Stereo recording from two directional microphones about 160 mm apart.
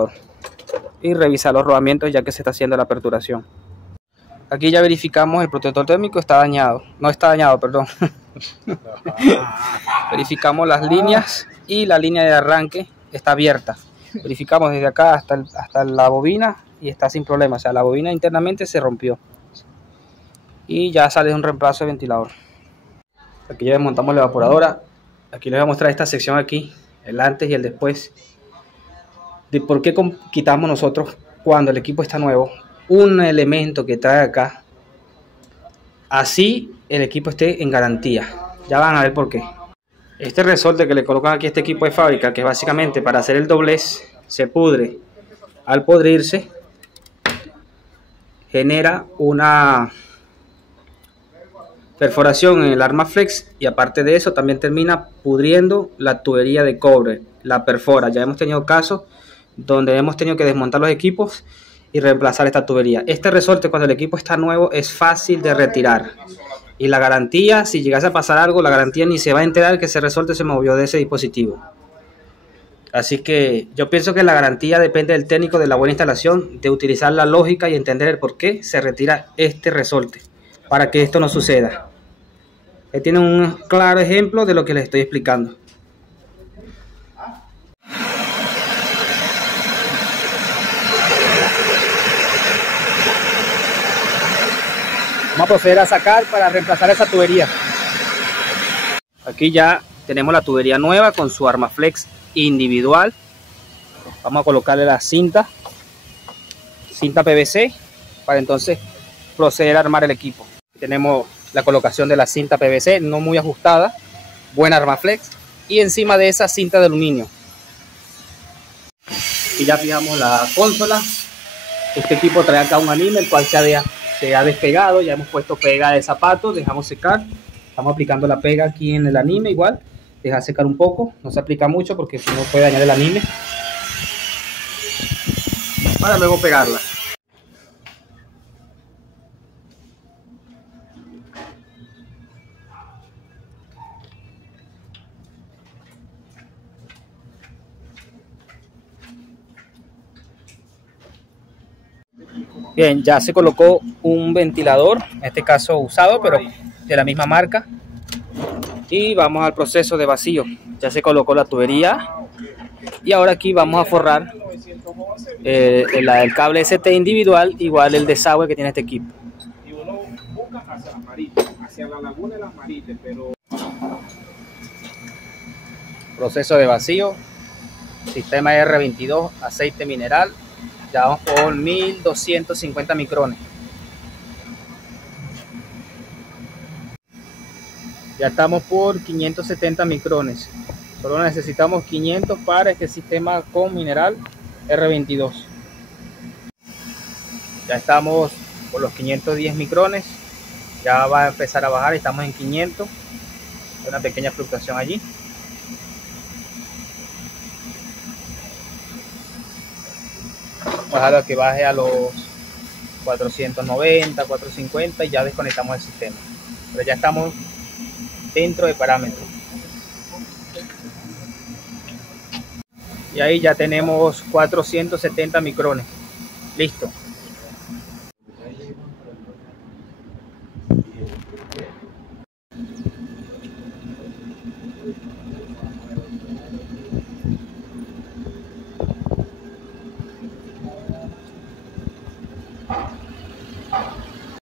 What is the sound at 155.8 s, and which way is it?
Speech, centre (ahead or behind).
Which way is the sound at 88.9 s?
20° right (ahead or behind).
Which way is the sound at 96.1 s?
15° right (ahead or behind).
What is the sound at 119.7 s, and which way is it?
Speech, 10° right (ahead or behind).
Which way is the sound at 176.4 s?
5° right (ahead or behind).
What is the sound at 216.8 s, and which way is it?
Speech, 15° right (ahead or behind).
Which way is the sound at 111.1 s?
Centre (ahead or behind).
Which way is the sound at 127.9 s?
35° right (ahead or behind).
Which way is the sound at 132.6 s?
60° right (ahead or behind).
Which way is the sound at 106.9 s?
15° right (ahead or behind).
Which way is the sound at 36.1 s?
Centre (ahead or behind).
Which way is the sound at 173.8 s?
30° left (ahead or behind).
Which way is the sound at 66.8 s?
5° left (ahead or behind).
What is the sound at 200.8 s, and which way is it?
Speech, 5° right (ahead or behind).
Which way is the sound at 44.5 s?
10° left (ahead or behind).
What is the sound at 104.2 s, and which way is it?
Speech, 30° right (ahead or behind).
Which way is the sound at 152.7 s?
5° right (ahead or behind).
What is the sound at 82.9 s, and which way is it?
Speech, 10° left (ahead or behind).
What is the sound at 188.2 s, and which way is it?
Speech, 25° right (ahead or behind).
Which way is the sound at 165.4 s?
10° left (ahead or behind).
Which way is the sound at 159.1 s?
15° right (ahead or behind).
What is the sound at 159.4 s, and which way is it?
Speech, centre (ahead or behind).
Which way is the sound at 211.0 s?
10° right (ahead or behind).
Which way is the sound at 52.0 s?
5° left (ahead or behind).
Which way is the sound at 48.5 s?
15° right (ahead or behind).